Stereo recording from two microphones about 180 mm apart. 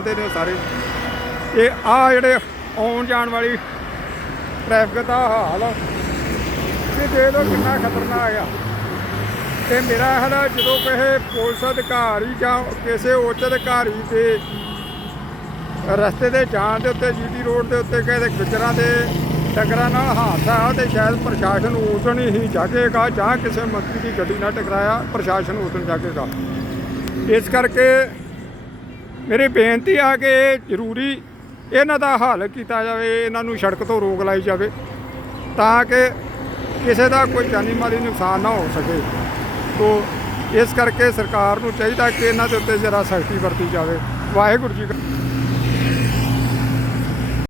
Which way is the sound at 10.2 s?
10° left (ahead or behind).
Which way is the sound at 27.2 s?
5° left (ahead or behind).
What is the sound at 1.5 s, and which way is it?
Speech, centre (ahead or behind).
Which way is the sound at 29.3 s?
5° left (ahead or behind).